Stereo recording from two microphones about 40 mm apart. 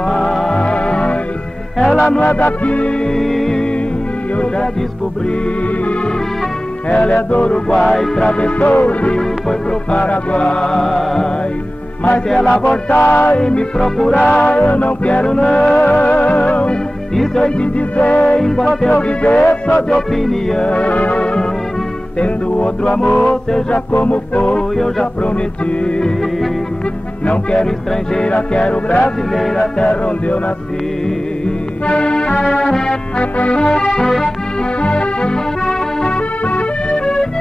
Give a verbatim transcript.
Mas ela não é daqui, eu já descobri. Ela é do Uruguai, atravessou o rio e foi pro Paraguai. Mas se ela voltar e me procurar, eu não quero não. Isso eu te dizer, enquanto eu viver, sou de opinião. Tendo outro amor, seja como for, eu já prometi. Não quero estrangeira, quero brasileira, terra onde eu nasci.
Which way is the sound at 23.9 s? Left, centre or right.
Left.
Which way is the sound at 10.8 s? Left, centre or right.
Centre.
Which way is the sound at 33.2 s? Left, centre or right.
Left.